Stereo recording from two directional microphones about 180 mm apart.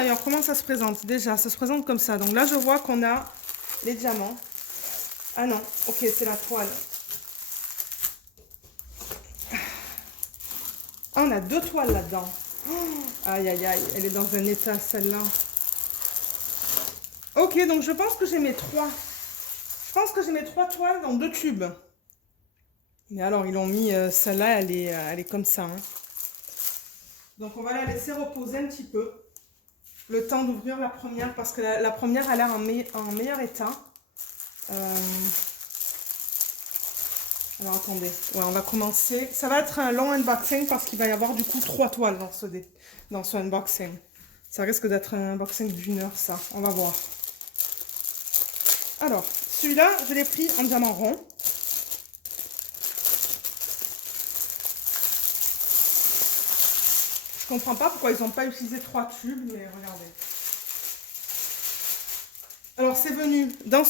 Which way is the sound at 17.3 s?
75° left (ahead or behind).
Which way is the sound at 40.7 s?
55° right (ahead or behind).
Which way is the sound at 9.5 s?
65° left (ahead or behind).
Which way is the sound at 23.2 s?
70° left (ahead or behind).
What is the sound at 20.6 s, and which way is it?
Speech, 65° left (ahead or behind).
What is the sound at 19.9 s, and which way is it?
Speech, 80° left.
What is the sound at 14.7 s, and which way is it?
Speech, 65° left (ahead or behind).